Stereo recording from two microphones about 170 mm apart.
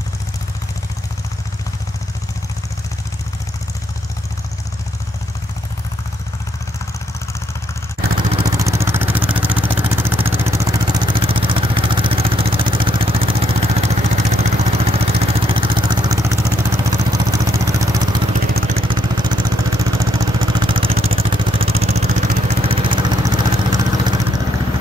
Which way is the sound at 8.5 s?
20° right (ahead or behind).